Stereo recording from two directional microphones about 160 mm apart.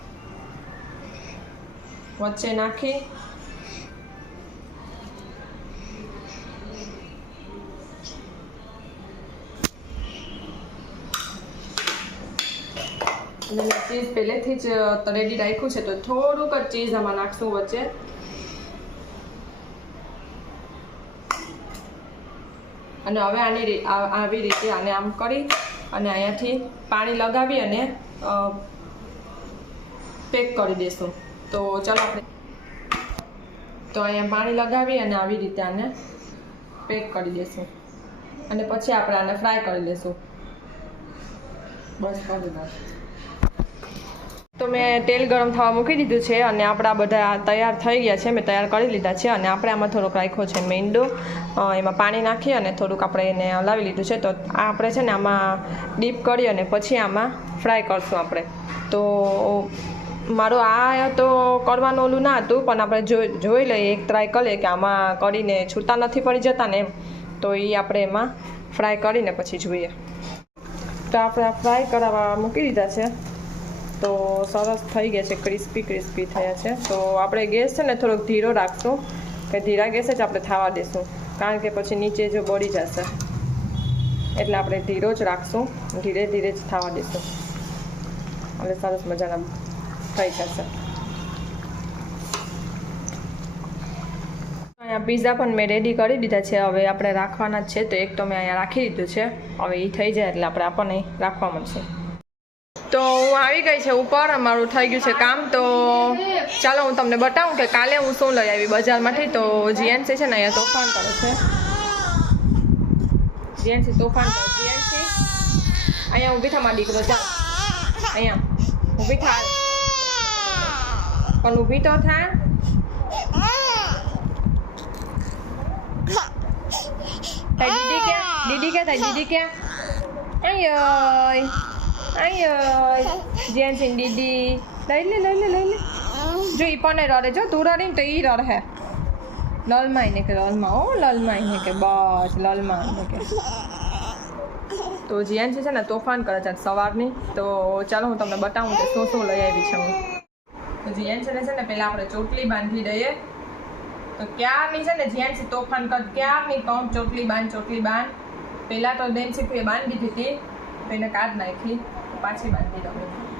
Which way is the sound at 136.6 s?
50° right (ahead or behind).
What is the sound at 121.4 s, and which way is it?
A woman's voice, 70° right (ahead or behind).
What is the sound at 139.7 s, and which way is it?
A woman's voice, 55° right (ahead or behind).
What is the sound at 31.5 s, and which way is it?
A woman's voice, 20° right (ahead or behind).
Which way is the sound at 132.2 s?
60° right (ahead or behind).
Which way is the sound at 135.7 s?
20° right (ahead or behind).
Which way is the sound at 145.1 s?
5° right (ahead or behind).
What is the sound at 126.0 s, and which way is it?
Speech, 20° right (ahead or behind).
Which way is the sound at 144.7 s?
15° left (ahead or behind).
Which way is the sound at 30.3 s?
35° right (ahead or behind).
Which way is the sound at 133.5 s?
55° right (ahead or behind).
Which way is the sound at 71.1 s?
15° left (ahead or behind).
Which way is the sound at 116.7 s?
Centre (ahead or behind).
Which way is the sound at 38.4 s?
35° right (ahead or behind).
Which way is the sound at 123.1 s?
10° left (ahead or behind).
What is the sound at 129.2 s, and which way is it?
A woman's voice, 55° right (ahead or behind).